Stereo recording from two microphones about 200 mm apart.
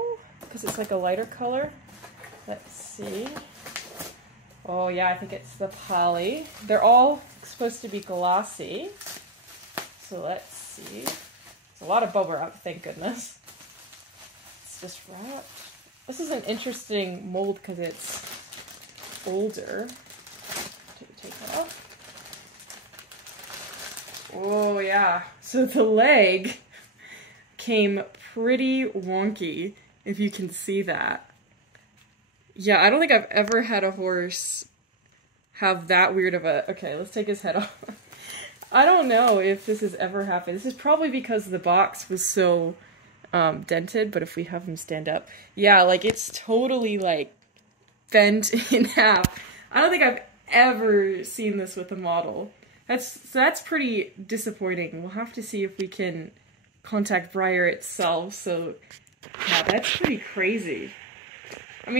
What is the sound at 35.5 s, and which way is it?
Speech, 50° right (ahead or behind).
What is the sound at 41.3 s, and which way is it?
Speech, 60° right (ahead or behind).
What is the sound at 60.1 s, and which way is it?
Speech, 50° right (ahead or behind).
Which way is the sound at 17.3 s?
50° right (ahead or behind).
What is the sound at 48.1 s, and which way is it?
Speech, 55° right (ahead or behind).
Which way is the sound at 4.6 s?
35° right (ahead or behind).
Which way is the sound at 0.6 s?
40° right (ahead or behind).